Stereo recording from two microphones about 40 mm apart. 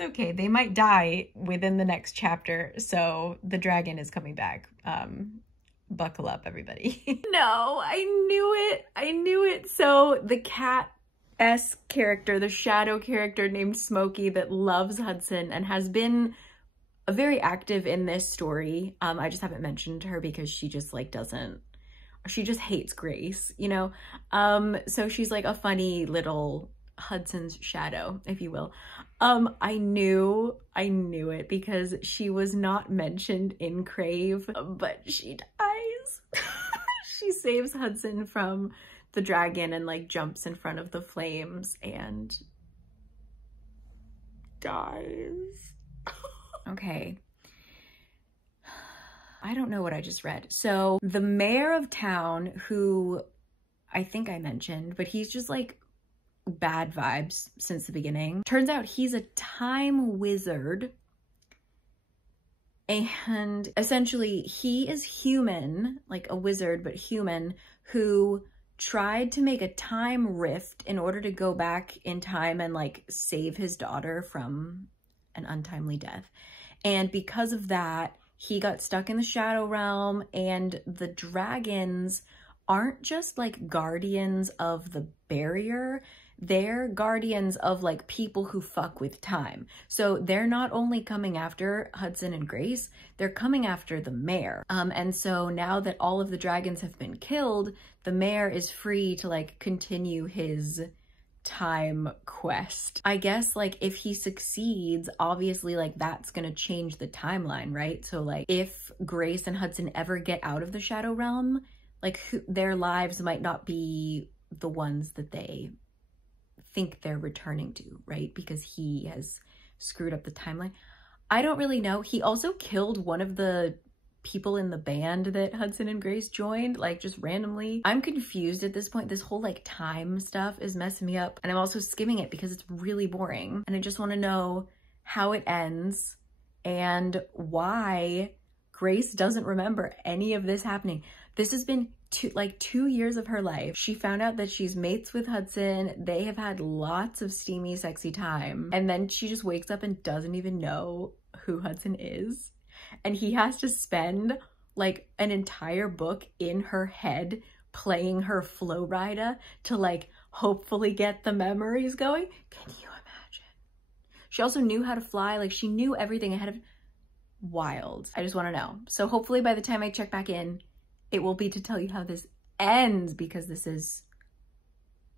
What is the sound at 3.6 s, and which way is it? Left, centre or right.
A woman's voice, left.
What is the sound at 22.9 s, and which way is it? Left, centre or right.
Speech, right.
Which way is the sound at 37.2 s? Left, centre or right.
Right.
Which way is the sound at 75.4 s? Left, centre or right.
Right.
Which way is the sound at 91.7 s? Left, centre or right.
Right.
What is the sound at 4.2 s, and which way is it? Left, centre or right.
Speech, left.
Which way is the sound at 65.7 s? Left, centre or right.
Right.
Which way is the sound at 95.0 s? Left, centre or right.
Right.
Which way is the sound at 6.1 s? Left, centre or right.
Left.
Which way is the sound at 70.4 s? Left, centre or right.
Right.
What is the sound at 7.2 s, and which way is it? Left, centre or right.
A woman's voice, right.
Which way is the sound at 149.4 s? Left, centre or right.
Right.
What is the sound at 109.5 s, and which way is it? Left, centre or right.
Speech, right.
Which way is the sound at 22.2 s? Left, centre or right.
Right.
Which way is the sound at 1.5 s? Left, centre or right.
Left.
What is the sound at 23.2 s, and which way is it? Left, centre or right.
Speech, right.